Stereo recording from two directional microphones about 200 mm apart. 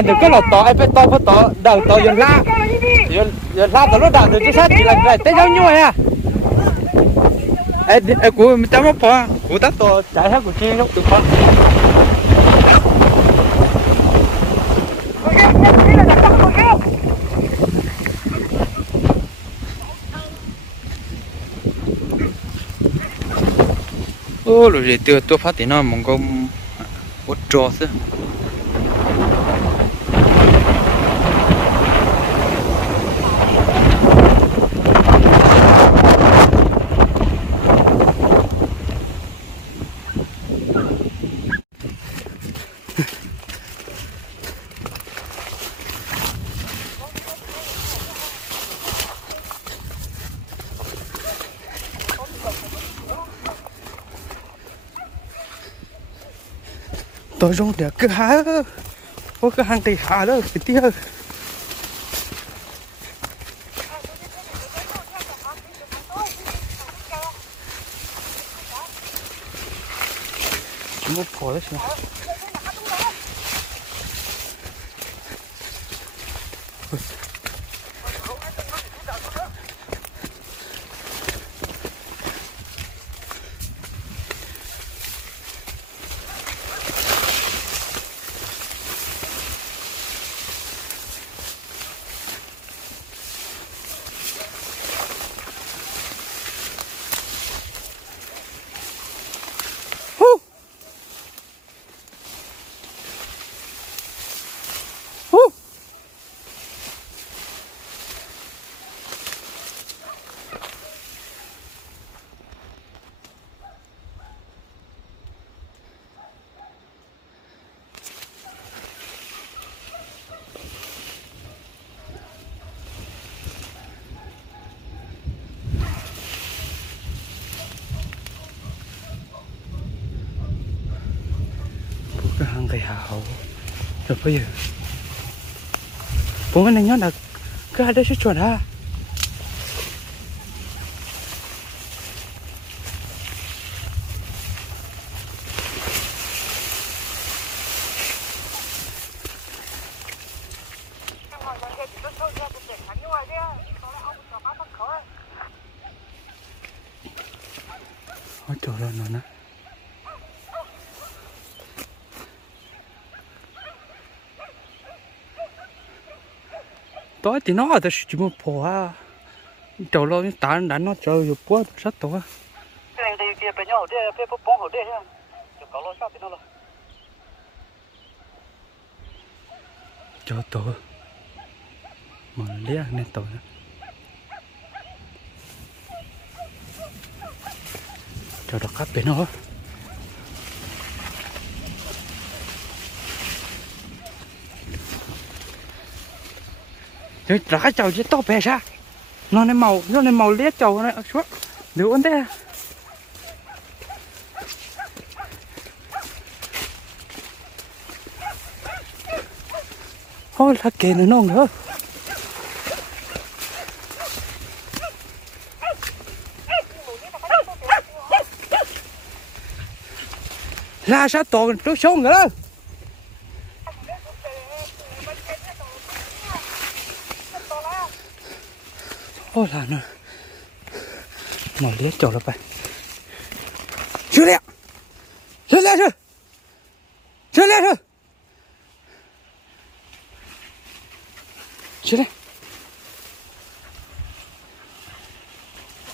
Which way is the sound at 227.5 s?
15° left (ahead or behind).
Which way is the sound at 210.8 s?
15° right (ahead or behind).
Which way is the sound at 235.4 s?
20° left (ahead or behind).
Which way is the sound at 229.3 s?
25° left (ahead or behind).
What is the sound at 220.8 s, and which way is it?
Speech, centre (ahead or behind).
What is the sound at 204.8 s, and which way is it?
Dog, centre (ahead or behind).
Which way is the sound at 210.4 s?
5° left (ahead or behind).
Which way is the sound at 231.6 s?
30° left (ahead or behind).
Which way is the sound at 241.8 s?
20° left (ahead or behind).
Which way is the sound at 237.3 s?
15° left (ahead or behind).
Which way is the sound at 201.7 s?
10° left (ahead or behind).